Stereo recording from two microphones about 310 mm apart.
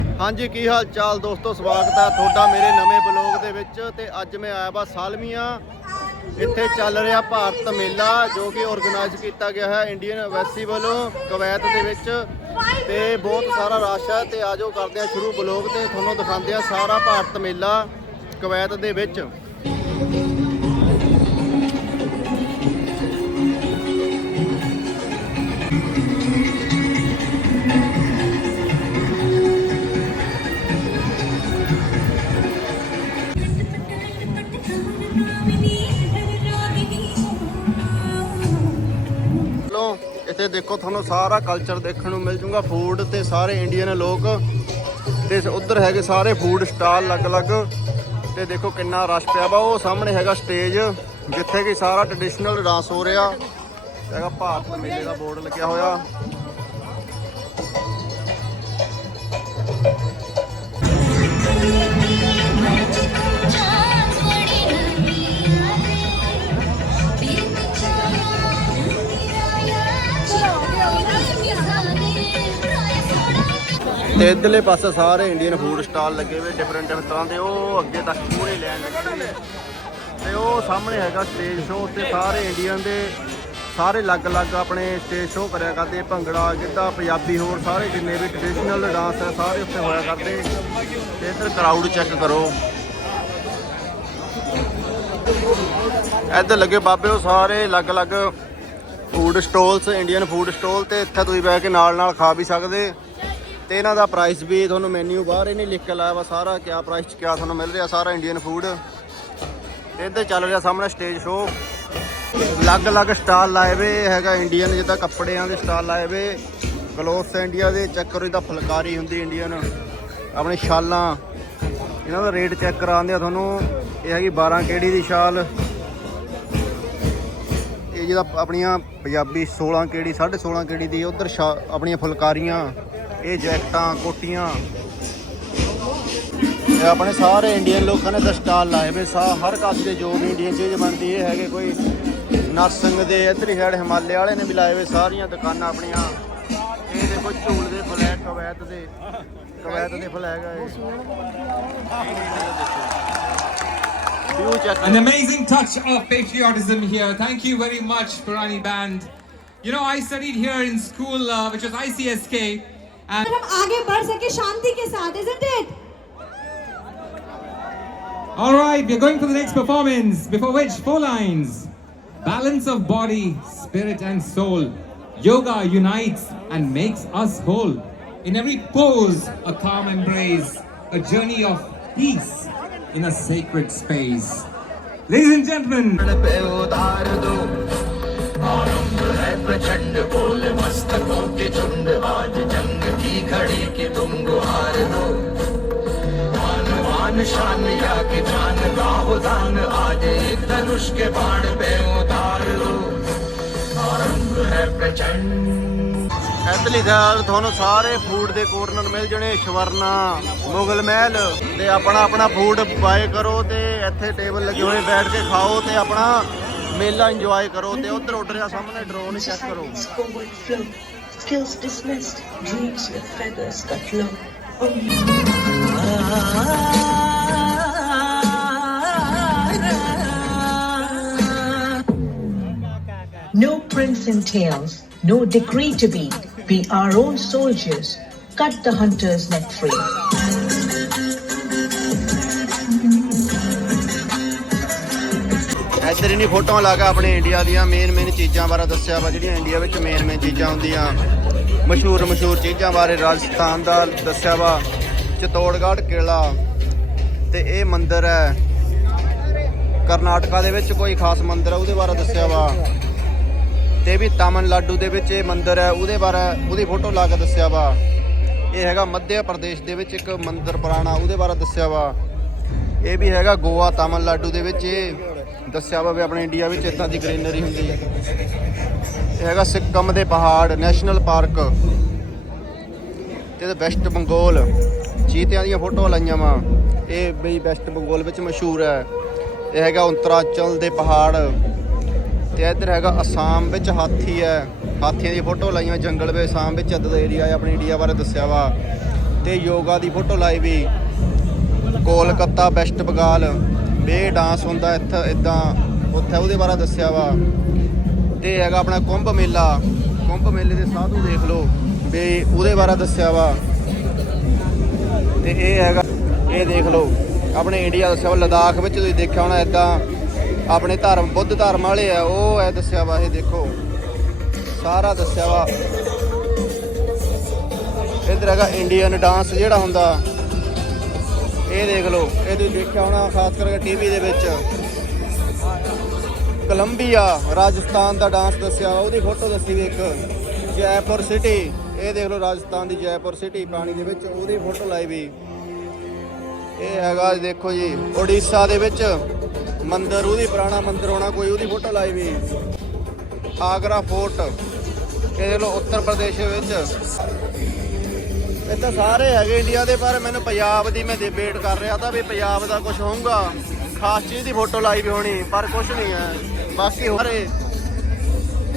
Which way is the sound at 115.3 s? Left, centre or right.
Centre.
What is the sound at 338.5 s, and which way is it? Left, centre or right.
Speech, right.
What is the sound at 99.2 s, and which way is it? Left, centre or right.
A man's voice, centre.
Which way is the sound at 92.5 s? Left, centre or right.
Left.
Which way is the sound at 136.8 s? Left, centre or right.
Centre.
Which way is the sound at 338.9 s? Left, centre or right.
Centre.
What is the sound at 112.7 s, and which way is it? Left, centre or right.
Speech, centre.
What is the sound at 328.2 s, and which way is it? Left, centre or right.
Speech, centre.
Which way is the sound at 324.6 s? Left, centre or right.
Centre.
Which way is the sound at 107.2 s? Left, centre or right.
Centre.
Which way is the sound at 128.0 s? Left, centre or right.
Centre.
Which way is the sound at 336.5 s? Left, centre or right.
Centre.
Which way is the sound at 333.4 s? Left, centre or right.
Centre.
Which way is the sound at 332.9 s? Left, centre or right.
Right.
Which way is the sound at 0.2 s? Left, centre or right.
Centre.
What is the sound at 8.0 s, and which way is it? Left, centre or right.
Speech, centre.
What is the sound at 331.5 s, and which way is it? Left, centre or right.
Speech, centre.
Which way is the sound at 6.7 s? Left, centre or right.
Centre.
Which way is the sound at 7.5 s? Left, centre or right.
Centre.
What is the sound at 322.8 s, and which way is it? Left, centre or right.
Speech, centre.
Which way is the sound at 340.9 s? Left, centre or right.
Centre.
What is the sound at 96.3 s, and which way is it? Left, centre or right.
A man's voice, centre.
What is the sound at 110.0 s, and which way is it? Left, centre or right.
Speech, centre.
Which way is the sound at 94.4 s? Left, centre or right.
Left.